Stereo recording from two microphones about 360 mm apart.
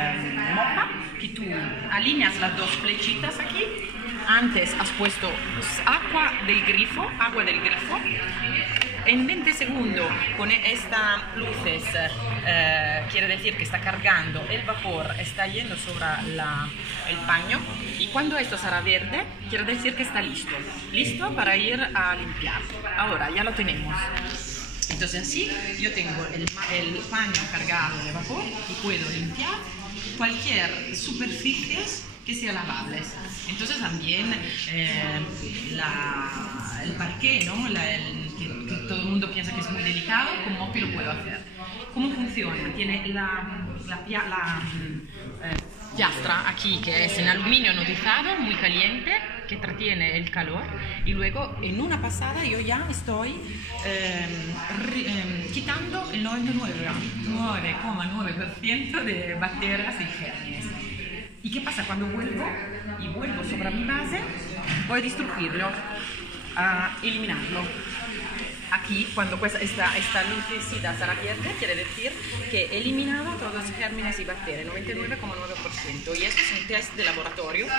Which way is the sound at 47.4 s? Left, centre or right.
Right.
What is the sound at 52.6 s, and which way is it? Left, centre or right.
A woman's voice, centre.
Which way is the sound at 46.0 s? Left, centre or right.
Centre.